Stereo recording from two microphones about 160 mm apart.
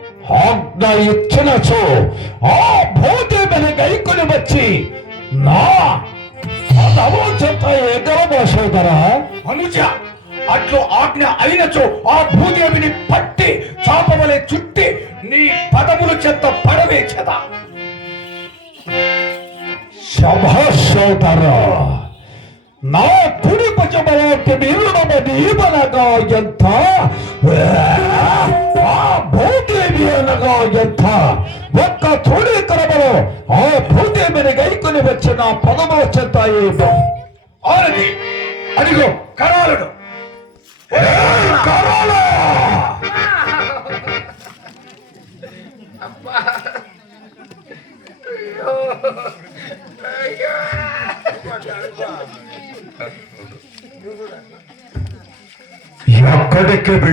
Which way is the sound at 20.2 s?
30° left (ahead or behind).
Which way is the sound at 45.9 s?
20° left (ahead or behind).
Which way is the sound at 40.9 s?
20° left (ahead or behind).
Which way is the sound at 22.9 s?
35° left (ahead or behind).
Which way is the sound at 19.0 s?
30° left (ahead or behind).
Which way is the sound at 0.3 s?
30° left (ahead or behind).